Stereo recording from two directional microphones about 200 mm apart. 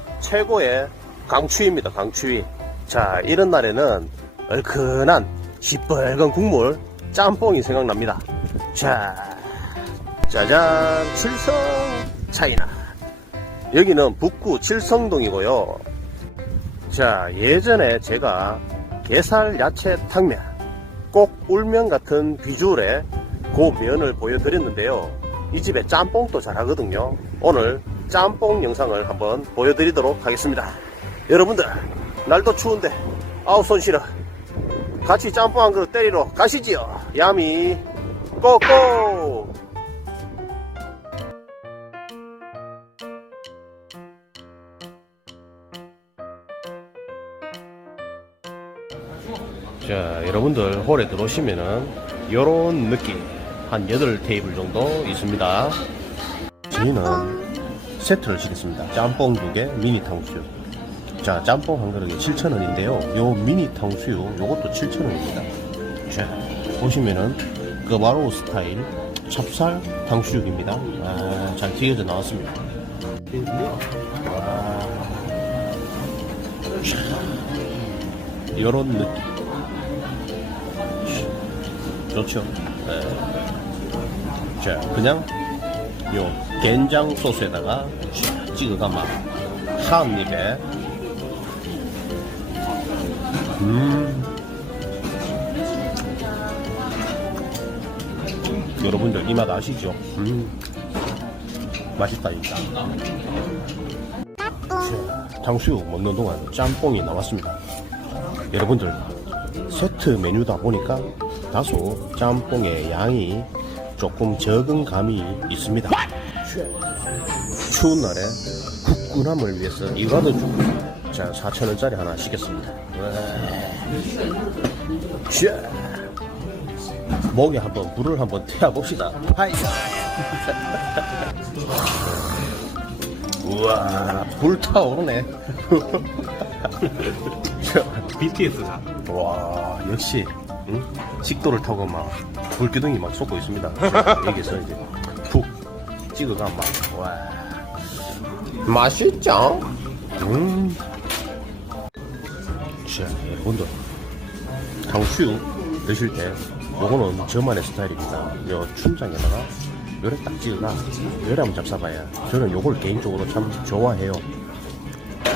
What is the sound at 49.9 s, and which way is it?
Speech, 5° right (ahead or behind).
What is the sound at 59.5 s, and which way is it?
Speech, 25° right (ahead or behind).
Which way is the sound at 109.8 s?
25° right (ahead or behind).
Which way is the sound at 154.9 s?
20° right (ahead or behind).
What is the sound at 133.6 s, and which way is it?
Speech, 20° right (ahead or behind).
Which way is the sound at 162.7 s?
20° right (ahead or behind).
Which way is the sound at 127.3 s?
20° right (ahead or behind).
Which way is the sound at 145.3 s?
20° right (ahead or behind).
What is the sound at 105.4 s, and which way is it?
Speech, 25° right (ahead or behind).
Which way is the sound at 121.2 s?
15° right (ahead or behind).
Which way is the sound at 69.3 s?
30° right (ahead or behind).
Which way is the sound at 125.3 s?
15° right (ahead or behind).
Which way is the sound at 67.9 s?
30° right (ahead or behind).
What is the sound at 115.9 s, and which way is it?
Music, centre (ahead or behind).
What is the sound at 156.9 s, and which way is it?
Speech, 20° right (ahead or behind).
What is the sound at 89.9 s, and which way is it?
Speech, 20° right (ahead or behind).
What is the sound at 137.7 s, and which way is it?
Speech, 15° right (ahead or behind).